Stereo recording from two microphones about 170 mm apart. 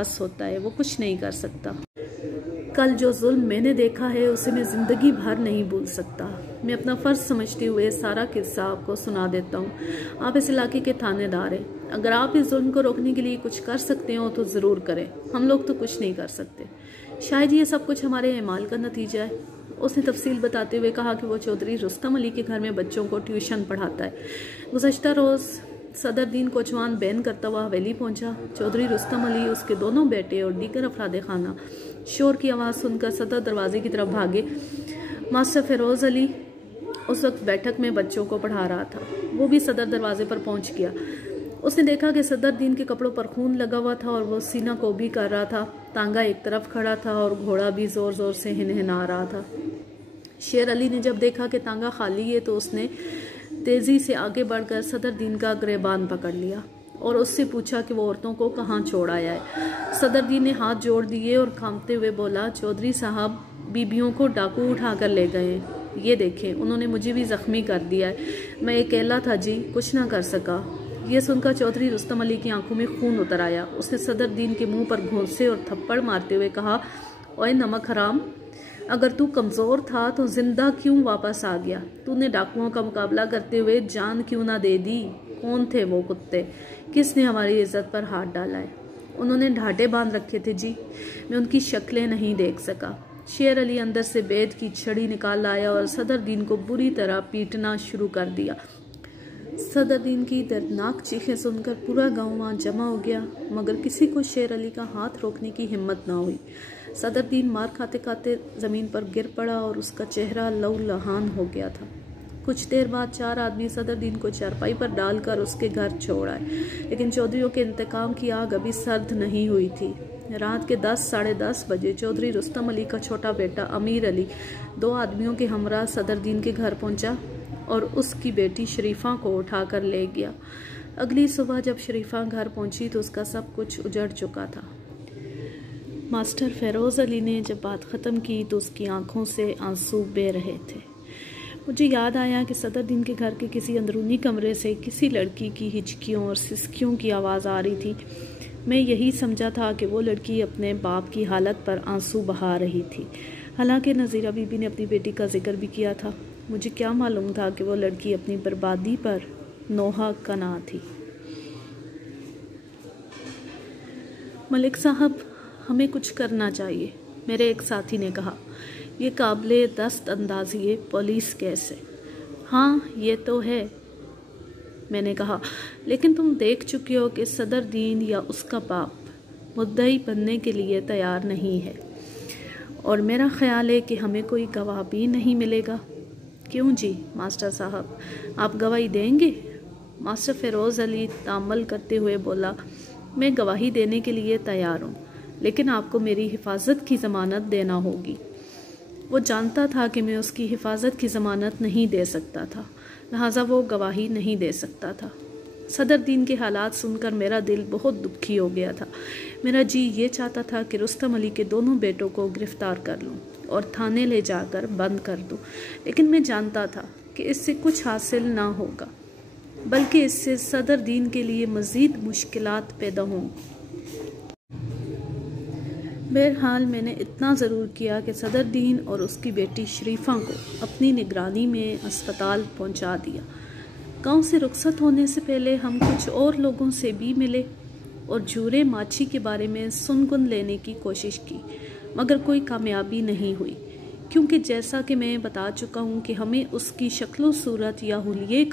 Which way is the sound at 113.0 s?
15° left (ahead or behind).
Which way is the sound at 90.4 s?
15° left (ahead or behind).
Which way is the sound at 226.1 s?
15° left (ahead or behind).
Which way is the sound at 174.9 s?
5° left (ahead or behind).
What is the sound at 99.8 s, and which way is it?
A woman's voice, 15° left (ahead or behind).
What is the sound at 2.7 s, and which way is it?
A woman's voice, 10° left (ahead or behind).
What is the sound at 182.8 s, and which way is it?
A woman's voice, 10° left (ahead or behind).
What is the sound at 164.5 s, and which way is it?
A woman's voice, 10° left (ahead or behind).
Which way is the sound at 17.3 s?
10° left (ahead or behind).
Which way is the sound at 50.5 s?
15° left (ahead or behind).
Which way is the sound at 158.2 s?
10° left (ahead or behind).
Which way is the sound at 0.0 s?
5° left (ahead or behind).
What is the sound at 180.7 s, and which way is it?
A woman's voice, 5° left (ahead or behind).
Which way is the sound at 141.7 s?
10° left (ahead or behind).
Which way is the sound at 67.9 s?
10° left (ahead or behind).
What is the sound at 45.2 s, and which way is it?
A woman's voice, 10° left (ahead or behind).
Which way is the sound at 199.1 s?
10° left (ahead or behind).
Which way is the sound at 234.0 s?
15° left (ahead or behind).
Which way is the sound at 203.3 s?
5° left (ahead or behind).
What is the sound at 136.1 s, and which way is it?
A woman's voice, 5° left (ahead or behind).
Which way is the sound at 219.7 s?
10° left (ahead or behind).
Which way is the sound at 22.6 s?
5° left (ahead or behind).